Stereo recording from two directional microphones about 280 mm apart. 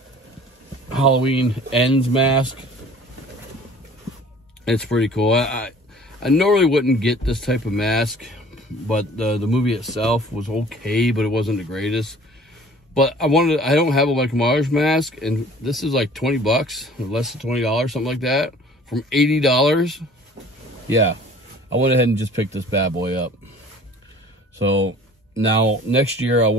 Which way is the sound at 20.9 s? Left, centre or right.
Right.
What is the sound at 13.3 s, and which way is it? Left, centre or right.
Speech, centre.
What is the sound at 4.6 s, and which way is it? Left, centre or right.
Speech, centre.